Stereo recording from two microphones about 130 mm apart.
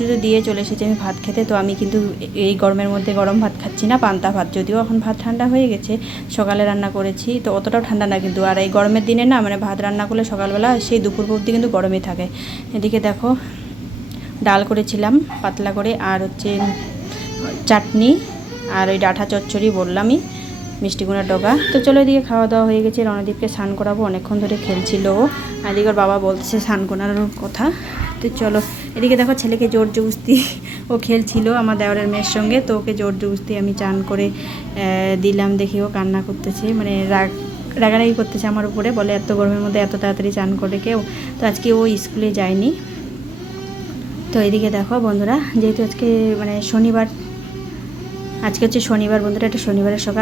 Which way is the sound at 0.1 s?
5° right (ahead or behind).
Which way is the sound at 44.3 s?
5° right (ahead or behind).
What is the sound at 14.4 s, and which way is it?
A woman's voice, 5° right (ahead or behind).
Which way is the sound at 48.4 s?
5° right (ahead or behind).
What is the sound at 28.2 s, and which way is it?
Speech, 15° right (ahead or behind).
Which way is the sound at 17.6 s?
5° right (ahead or behind).